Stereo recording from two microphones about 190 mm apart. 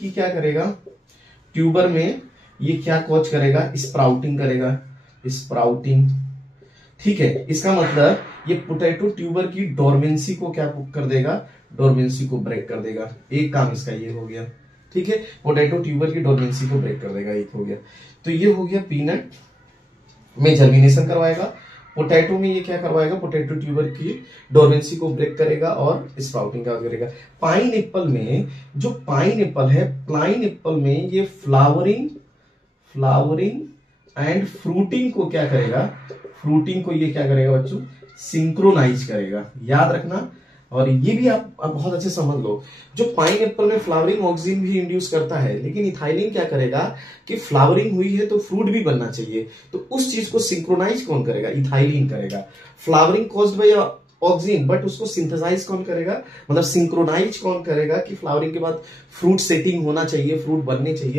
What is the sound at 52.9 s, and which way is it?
Speech, 15° right (ahead or behind).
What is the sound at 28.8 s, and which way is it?
Speech, 5° right (ahead or behind).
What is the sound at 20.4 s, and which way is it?
Speech, 20° right (ahead or behind).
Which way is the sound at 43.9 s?
20° right (ahead or behind).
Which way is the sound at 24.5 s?
20° right (ahead or behind).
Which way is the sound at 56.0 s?
15° right (ahead or behind).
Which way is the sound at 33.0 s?
Centre (ahead or behind).